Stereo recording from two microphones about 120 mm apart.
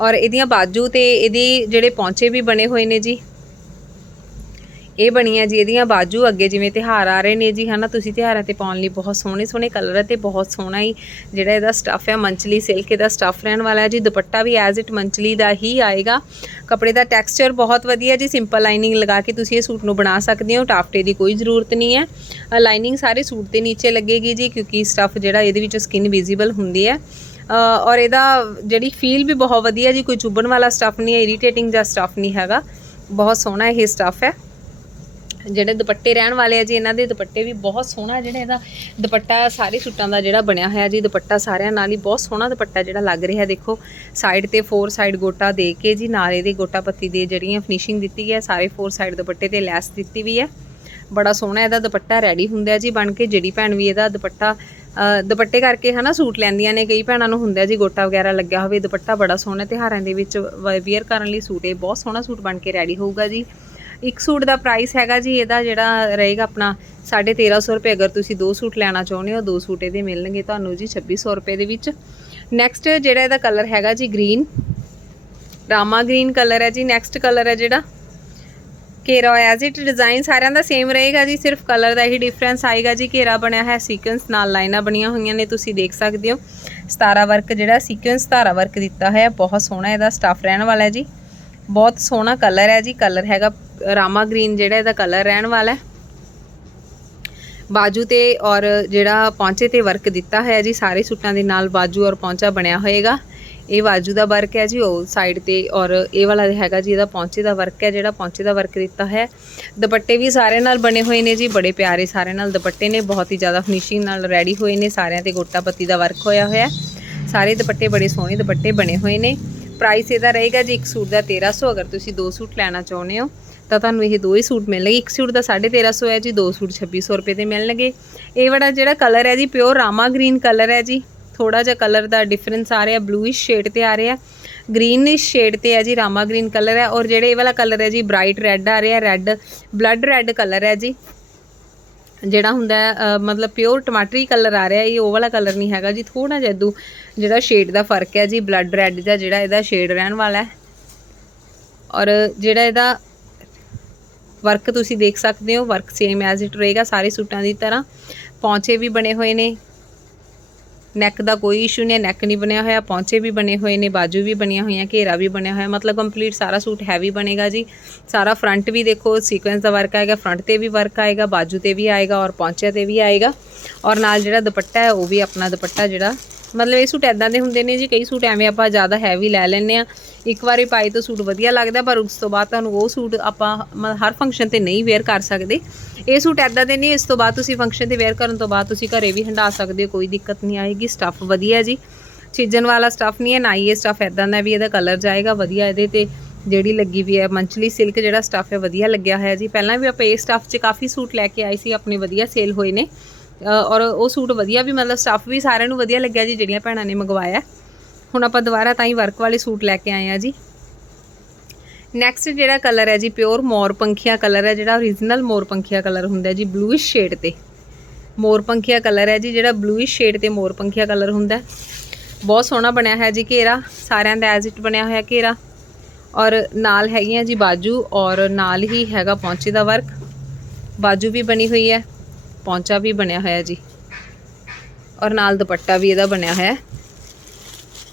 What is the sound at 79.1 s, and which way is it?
A woman's voice, 15° right (ahead or behind).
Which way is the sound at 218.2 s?
10° right (ahead or behind).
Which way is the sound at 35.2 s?
35° right (ahead or behind).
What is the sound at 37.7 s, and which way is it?
A woman's voice, 75° right (ahead or behind).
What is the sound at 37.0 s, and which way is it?
Speech, 45° right (ahead or behind).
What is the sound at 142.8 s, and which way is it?
Speech, 30° right (ahead or behind).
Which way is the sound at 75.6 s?
10° right (ahead or behind).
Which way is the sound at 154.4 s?
25° right (ahead or behind).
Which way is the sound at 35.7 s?
45° right (ahead or behind).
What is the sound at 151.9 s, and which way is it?
Speech, 35° right (ahead or behind).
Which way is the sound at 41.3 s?
25° right (ahead or behind).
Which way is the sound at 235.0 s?
10° right (ahead or behind).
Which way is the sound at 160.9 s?
20° right (ahead or behind).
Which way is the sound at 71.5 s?
35° right (ahead or behind).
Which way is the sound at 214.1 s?
15° right (ahead or behind).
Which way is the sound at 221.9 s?
35° right (ahead or behind).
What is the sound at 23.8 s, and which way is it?
Speech, 30° right (ahead or behind).